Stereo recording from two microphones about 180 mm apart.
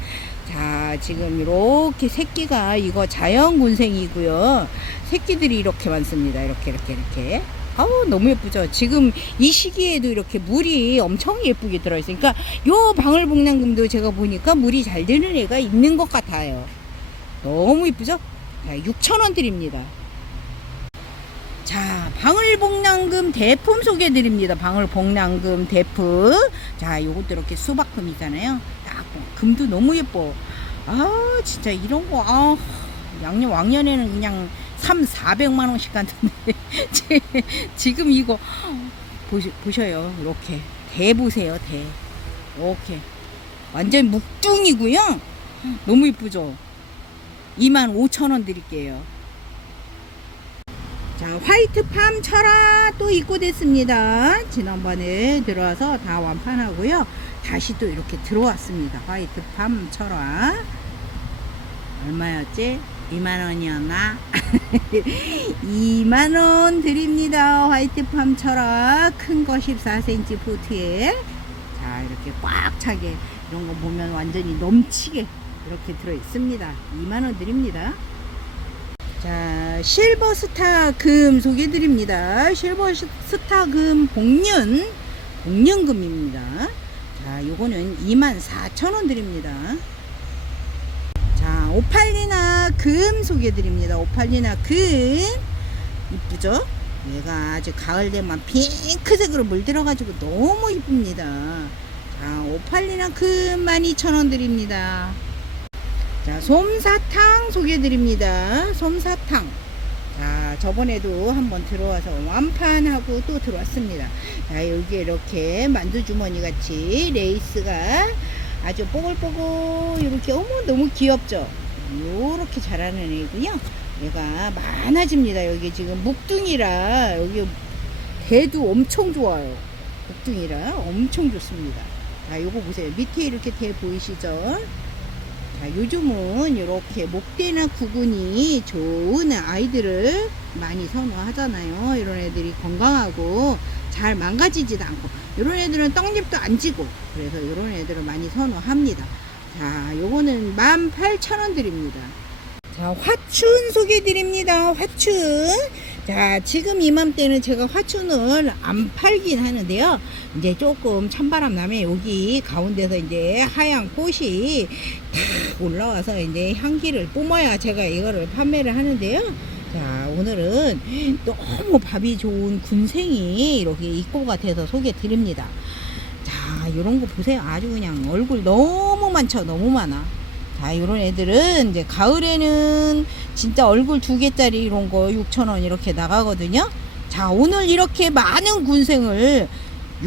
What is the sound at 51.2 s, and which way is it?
Speech, 55° right (ahead or behind).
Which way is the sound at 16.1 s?
55° left (ahead or behind).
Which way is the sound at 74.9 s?
45° right (ahead or behind).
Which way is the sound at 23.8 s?
90° left.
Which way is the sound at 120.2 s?
40° right (ahead or behind).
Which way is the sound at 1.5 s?
50° left (ahead or behind).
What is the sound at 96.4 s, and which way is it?
Speech, 70° right (ahead or behind).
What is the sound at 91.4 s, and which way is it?
Speech, 65° right (ahead or behind).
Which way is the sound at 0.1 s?
55° left (ahead or behind).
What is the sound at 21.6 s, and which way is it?
Speech, 75° left (ahead or behind).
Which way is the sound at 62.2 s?
60° right (ahead or behind).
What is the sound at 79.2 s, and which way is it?
Speech, 60° right (ahead or behind).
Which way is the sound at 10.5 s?
60° left (ahead or behind).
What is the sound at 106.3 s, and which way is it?
Speech, 55° right (ahead or behind).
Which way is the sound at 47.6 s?
85° left.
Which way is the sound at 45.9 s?
80° left.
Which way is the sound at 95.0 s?
65° right (ahead or behind).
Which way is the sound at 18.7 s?
50° left (ahead or behind).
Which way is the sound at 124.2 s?
40° right (ahead or behind).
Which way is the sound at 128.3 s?
55° right (ahead or behind).